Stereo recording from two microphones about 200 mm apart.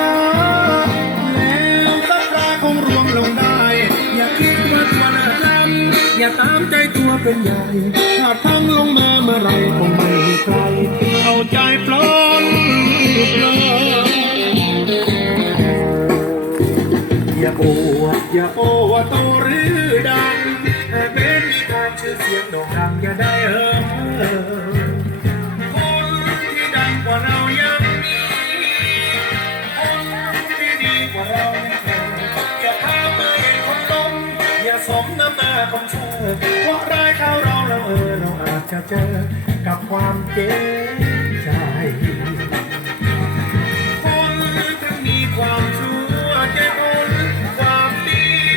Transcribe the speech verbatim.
แล้วก็ปลาคงรวมลงได้อย่าคิดว่าตัวเลิศล้ำอย่าตามใจตัวเป็นใหญ่ถ้าพังลงมาเมื่อไรคงไม่มีใครเอาใจปลอนปลอนอย่าโอวดอย่าโอวดโตหรือดังแต่เป็นมีทางชื่อเสียงโด่งดังอย่าได้เออคนที่ดังกว่าเรายังมีคนที่ดีกว่าเราอย่าพามาเห็นคนล้มอย่าสมน้ำหน้าของเธอเพราะร้ายเขาเราเราเออเราอาจจะเจอกับความเจ็บใจคนทั้งมีความชั่วใจ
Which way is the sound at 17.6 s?
50° left (ahead or behind).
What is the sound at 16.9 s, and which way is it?
Music, 20° left (ahead or behind).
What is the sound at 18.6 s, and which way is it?
Music, 60° left (ahead or behind).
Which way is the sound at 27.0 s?
55° left (ahead or behind).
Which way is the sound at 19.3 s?
45° left (ahead or behind).